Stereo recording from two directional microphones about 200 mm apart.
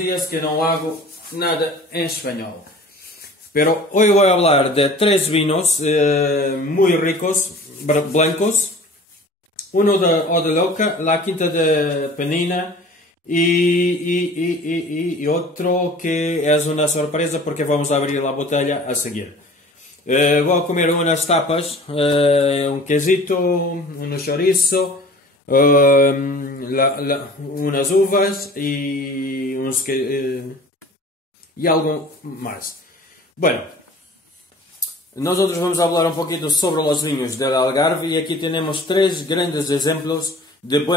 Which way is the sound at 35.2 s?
15° left (ahead or behind).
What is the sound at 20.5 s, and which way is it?
Speech, 35° left (ahead or behind).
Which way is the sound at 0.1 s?
50° left (ahead or behind).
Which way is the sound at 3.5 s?
40° left (ahead or behind).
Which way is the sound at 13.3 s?
40° left (ahead or behind).